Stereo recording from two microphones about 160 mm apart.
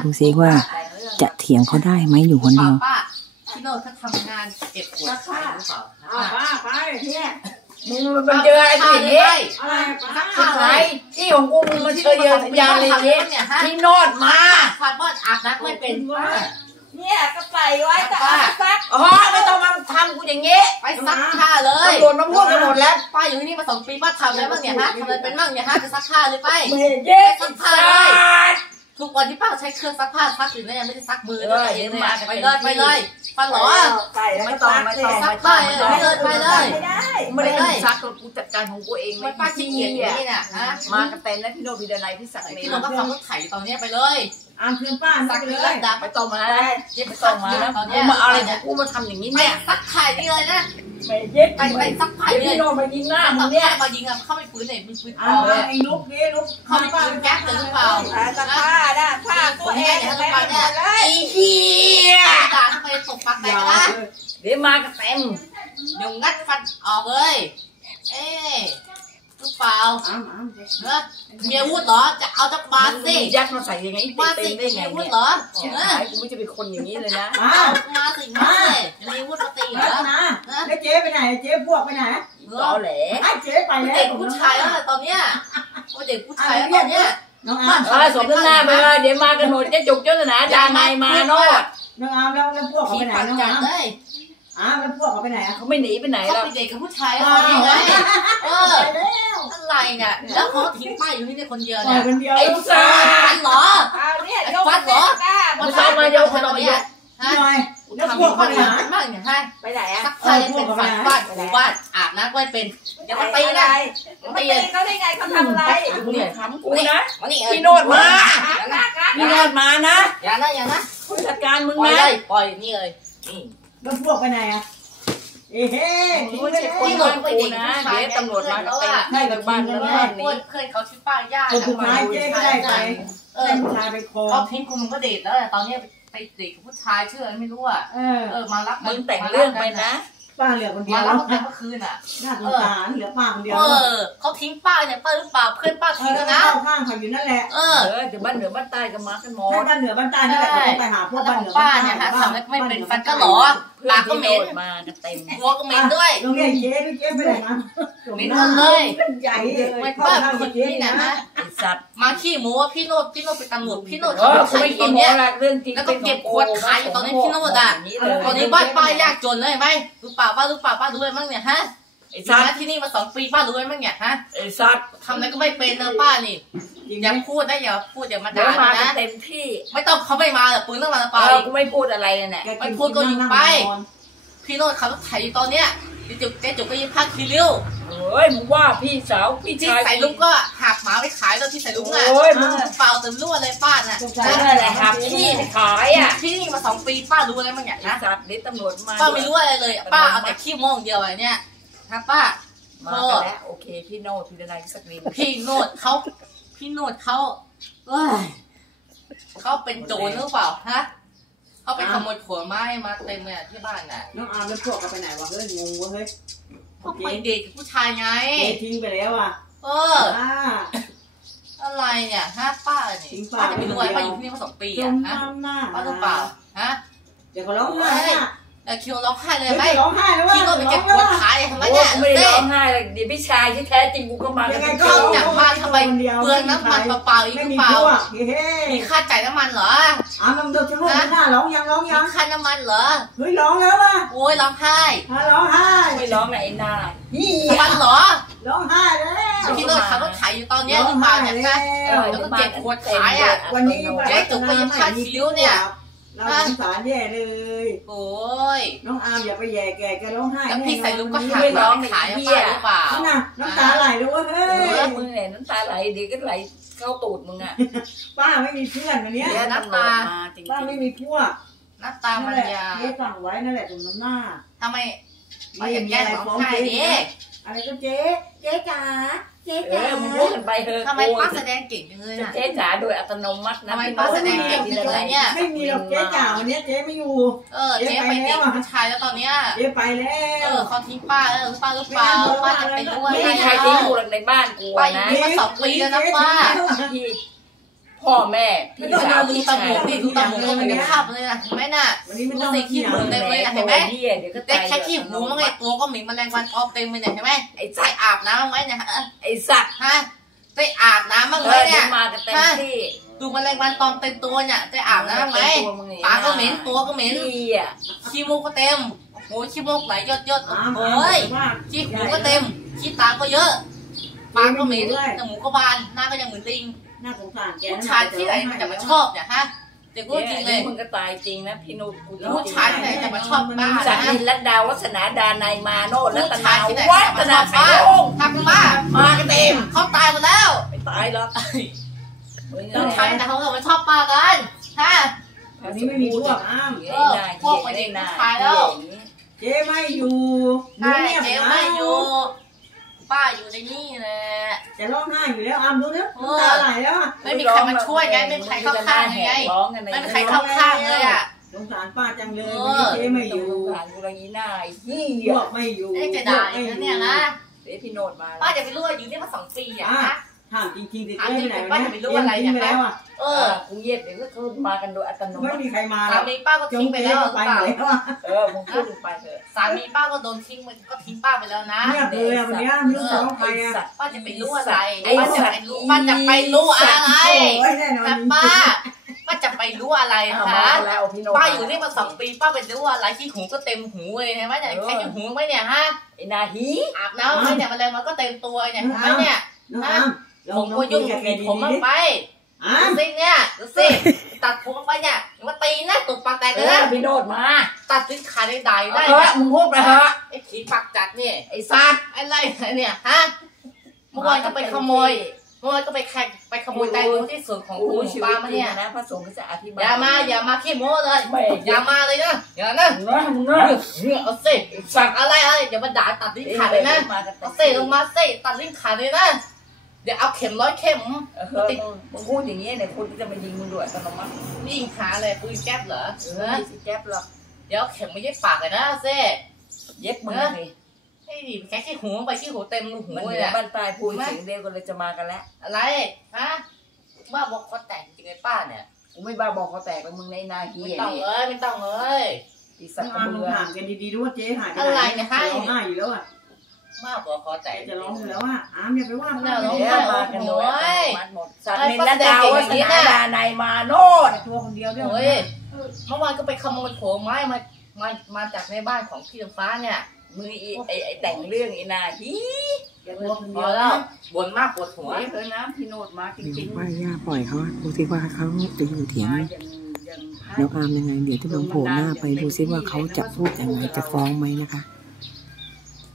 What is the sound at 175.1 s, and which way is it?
Speech, 5° left (ahead or behind).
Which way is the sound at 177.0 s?
5° left (ahead or behind).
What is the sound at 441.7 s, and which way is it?
Speech, 10° right (ahead or behind).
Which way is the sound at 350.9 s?
5° right (ahead or behind).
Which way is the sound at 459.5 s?
5° right (ahead or behind).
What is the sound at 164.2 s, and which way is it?
A woman's voice, 15° right (ahead or behind).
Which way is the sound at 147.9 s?
10° right (ahead or behind).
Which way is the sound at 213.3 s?
15° right (ahead or behind).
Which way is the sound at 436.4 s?
10° right (ahead or behind).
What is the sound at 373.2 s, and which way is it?
A woman's voice, 15° right (ahead or behind).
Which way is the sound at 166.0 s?
5° left (ahead or behind).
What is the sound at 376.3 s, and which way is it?
A woman's voice, 10° right (ahead or behind).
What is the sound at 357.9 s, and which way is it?
A woman's voice, centre (ahead or behind).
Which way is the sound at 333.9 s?
10° right (ahead or behind).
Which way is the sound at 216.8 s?
Centre (ahead or behind).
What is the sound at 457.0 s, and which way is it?
A woman's voice, 5° right (ahead or behind).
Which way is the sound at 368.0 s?
10° right (ahead or behind).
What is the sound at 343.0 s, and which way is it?
A woman's voice, 10° left (ahead or behind).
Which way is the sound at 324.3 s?
Centre (ahead or behind).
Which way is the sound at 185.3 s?
5° left (ahead or behind).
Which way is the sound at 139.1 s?
10° right (ahead or behind).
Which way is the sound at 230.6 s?
5° left (ahead or behind).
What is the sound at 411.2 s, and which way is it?
A woman's voice, 10° right (ahead or behind).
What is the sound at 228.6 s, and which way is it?
A woman's voice, centre (ahead or behind).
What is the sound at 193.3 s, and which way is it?
Speech, 5° left (ahead or behind).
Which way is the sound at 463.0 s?
5° right (ahead or behind).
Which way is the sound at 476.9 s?
10° right (ahead or behind).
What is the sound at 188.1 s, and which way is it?
A woman's voice, 10° right (ahead or behind).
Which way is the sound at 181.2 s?
10° right (ahead or behind).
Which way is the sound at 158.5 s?
10° left (ahead or behind).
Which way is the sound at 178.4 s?
15° right (ahead or behind).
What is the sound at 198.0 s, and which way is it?
A woman's voice, 15° right (ahead or behind).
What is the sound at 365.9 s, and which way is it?
A woman's voice, centre (ahead or behind).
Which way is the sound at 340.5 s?
15° right (ahead or behind).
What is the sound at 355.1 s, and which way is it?
A woman's voice, 45° left (ahead or behind).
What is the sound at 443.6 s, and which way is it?
A woman's voice, 20° right (ahead or behind).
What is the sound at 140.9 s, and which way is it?
A woman's voice, 5° left (ahead or behind).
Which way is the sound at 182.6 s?
5° left (ahead or behind).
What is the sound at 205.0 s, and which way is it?
A woman's voice, 25° right (ahead or behind).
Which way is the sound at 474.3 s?
5° left (ahead or behind).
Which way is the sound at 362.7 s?
5° right (ahead or behind).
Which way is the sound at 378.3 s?
10° right (ahead or behind).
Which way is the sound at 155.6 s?
Centre (ahead or behind).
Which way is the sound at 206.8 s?
5° left (ahead or behind).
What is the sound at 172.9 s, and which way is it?
A woman's voice, centre (ahead or behind).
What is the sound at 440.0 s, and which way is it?
Speech, 10° right (ahead or behind).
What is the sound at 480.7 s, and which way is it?
Speech, 25° right (ahead or behind).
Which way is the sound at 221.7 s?
Centre (ahead or behind).